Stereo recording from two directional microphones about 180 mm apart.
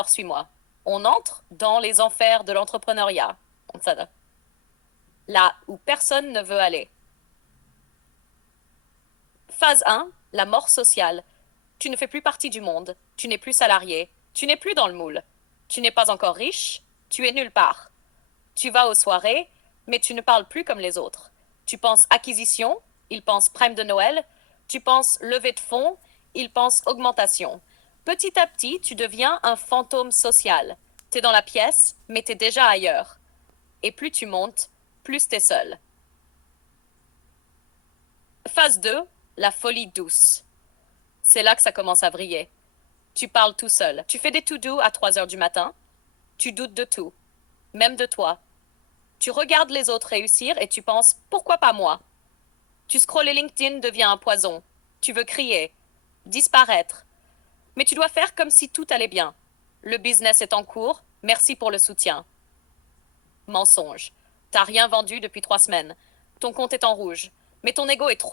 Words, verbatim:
suis-moi. On entre dans les enfers de l'entrepreneuriat. Là où personne ne veut aller. Phase un, la mort sociale. Tu ne fais plus partie du monde. Tu n'es plus salarié. Tu n'es plus dans le moule. Tu n'es pas encore riche. Tu es nulle part. Tu vas aux soirées, mais tu ne parles plus comme les autres. Tu penses acquisition, ils pensent prime de Noël. Tu penses levée de fonds, ils pensent augmentation. Petit à petit, tu deviens un fantôme social. T'es dans la pièce, mais t'es déjà ailleurs. Et plus tu montes, plus t'es seul. Phase deux, la folie douce. C'est là que ça commence à vriller. Tu parles tout seul. Tu fais des to-do à trois heures du matin. Tu doutes de tout, même de toi. Tu regardes les autres réussir et tu penses « Pourquoi pas moi ?» Tu scrolles et LinkedIn devient un poison. Tu veux crier, disparaître. Mais tu dois faire comme si tout allait bien. Le business est en cours, merci pour le soutien. Mensonge. T'as rien vendu depuis trois semaines. Ton compte est en rouge. Mais ton ego est trop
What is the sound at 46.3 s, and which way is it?
A woman's voice, 45° left (ahead or behind).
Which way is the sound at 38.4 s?
45° left (ahead or behind).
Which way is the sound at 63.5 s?
50° left (ahead or behind).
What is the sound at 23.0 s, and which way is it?
A woman's voice, 45° left (ahead or behind).